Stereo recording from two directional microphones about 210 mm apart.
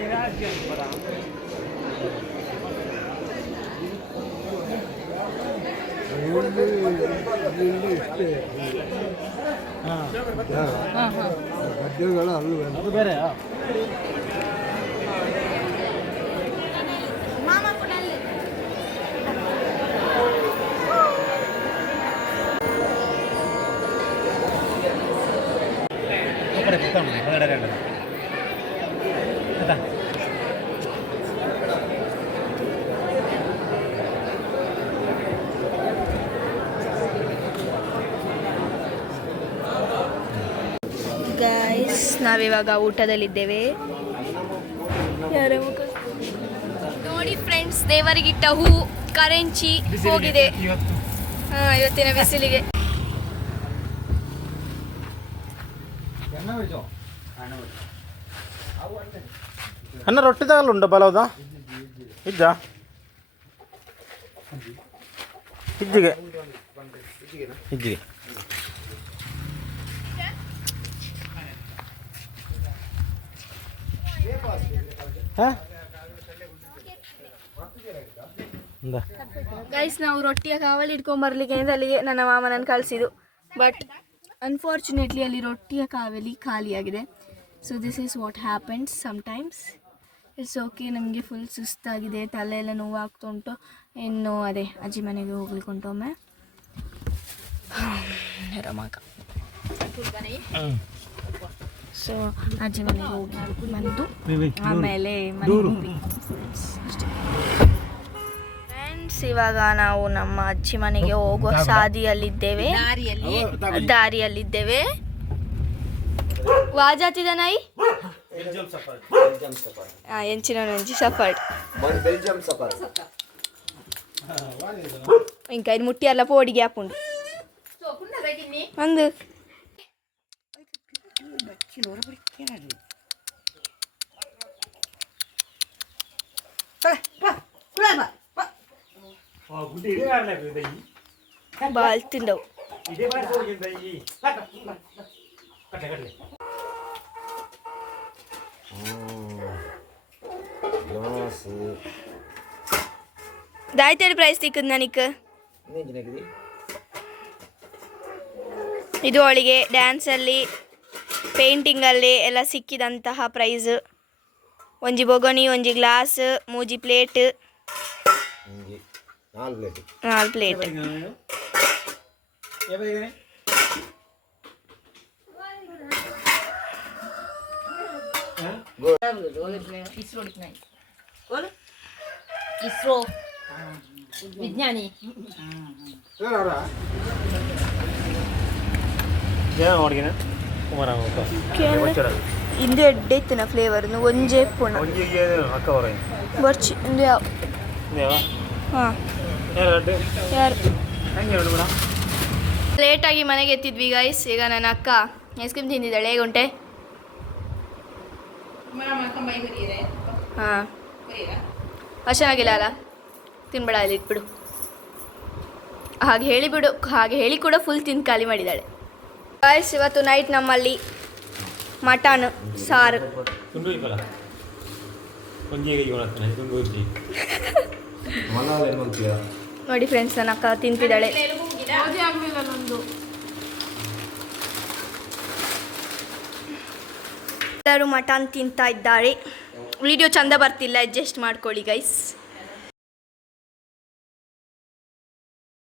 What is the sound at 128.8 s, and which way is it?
Speech, 5° left (ahead or behind).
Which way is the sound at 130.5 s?
5° left (ahead or behind).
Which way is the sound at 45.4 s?
25° left (ahead or behind).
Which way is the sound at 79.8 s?
55° right (ahead or behind).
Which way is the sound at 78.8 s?
30° left (ahead or behind).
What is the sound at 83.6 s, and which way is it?
Speech, 40° right (ahead or behind).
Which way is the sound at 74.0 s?
35° left (ahead or behind).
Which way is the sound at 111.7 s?
10° right (ahead or behind).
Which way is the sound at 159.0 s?
Centre (ahead or behind).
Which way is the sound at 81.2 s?
10° right (ahead or behind).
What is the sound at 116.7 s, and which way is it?
Speech, centre (ahead or behind).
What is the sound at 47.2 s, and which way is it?
A woman's voice, centre (ahead or behind).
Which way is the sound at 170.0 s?
Centre (ahead or behind).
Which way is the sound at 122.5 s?
5° right (ahead or behind).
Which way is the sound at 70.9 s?
35° left (ahead or behind).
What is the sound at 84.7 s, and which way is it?
Speech, 10° left (ahead or behind).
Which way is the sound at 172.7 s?
30° left (ahead or behind).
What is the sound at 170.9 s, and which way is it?
Dishes, centre (ahead or behind).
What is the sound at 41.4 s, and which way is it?
Music, 40° right (ahead or behind).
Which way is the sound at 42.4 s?
10° left (ahead or behind).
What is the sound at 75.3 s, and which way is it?
Speech, 30° left (ahead or behind).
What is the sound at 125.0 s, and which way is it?
Speech, 5° right (ahead or behind).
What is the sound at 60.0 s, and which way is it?
Speech, 25° right (ahead or behind).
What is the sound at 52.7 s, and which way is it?
Vehicle, 30° right (ahead or behind).